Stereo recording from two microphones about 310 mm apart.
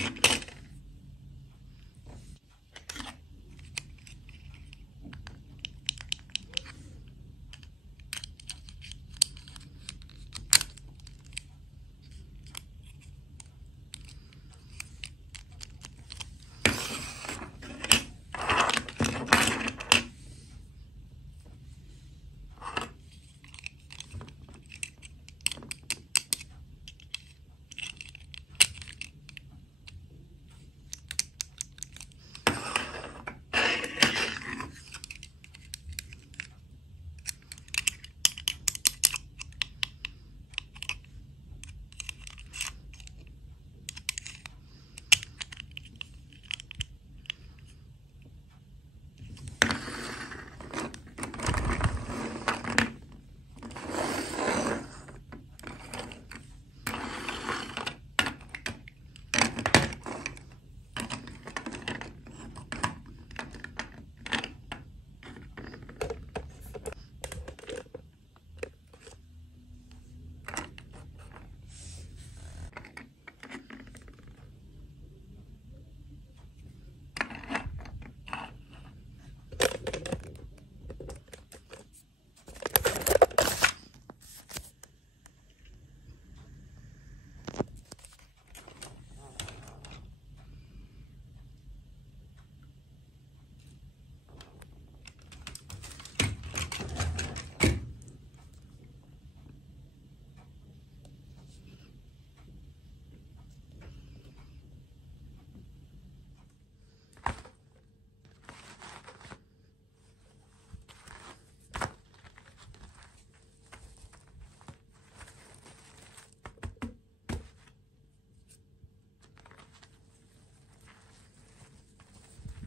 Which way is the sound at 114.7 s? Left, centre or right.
Centre.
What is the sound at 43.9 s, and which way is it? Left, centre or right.
Computer keyboard, centre.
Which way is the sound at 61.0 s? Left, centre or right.
Centre.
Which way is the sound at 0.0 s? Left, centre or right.
Centre.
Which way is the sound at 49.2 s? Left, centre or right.
Centre.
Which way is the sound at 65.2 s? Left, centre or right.
Centre.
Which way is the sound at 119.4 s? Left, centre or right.
Centre.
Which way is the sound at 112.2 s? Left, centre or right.
Centre.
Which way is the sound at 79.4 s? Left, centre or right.
Centre.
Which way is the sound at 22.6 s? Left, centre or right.
Centre.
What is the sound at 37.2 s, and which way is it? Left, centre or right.
Scissors, centre.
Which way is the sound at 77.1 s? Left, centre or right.
Centre.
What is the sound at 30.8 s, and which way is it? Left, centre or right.
Computer keyboard, centre.